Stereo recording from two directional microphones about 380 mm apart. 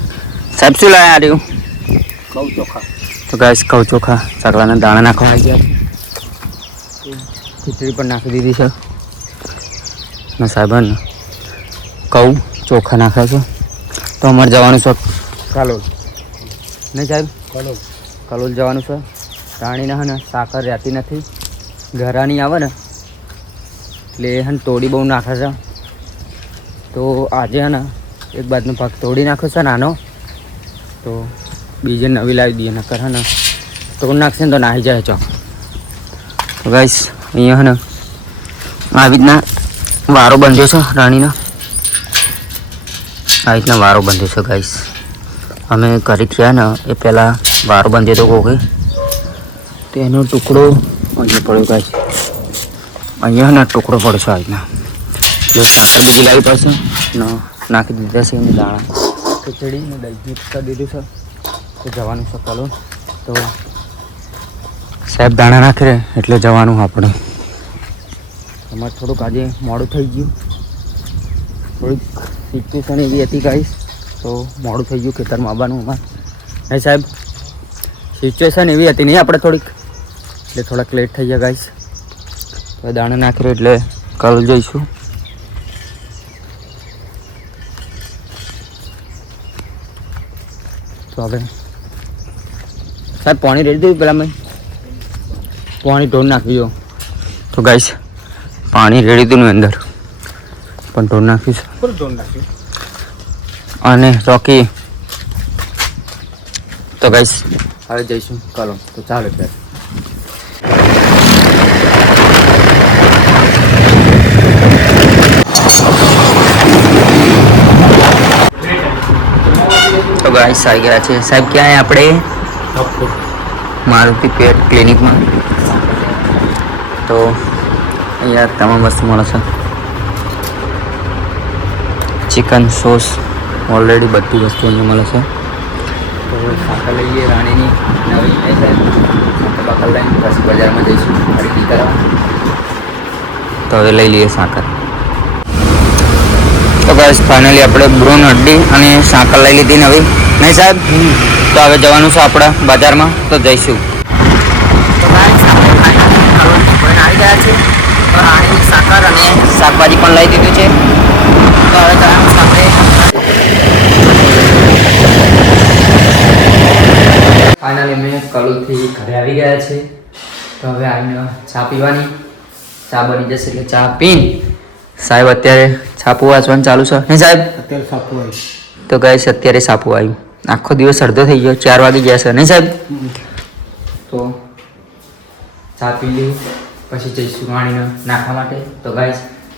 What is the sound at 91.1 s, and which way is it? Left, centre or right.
Speech, centre.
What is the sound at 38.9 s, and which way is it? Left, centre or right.
Speech, centre.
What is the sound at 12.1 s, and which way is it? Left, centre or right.
Speech, centre.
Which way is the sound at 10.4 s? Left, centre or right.
Centre.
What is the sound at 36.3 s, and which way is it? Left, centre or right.
Speech, centre.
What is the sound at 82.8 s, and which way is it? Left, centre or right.
Speech, centre.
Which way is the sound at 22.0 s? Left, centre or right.
Centre.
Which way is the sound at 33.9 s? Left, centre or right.
Centre.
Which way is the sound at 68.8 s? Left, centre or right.
Centre.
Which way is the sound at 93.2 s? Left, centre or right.
Centre.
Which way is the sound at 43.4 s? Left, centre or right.
Centre.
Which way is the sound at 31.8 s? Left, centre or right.
Centre.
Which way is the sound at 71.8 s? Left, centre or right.
Centre.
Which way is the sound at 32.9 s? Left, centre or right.
Left.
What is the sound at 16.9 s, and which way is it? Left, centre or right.
Speech, centre.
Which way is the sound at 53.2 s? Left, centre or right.
Centre.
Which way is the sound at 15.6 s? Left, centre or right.
Centre.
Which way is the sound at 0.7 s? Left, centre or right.
Centre.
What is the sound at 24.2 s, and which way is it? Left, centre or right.
Speech, centre.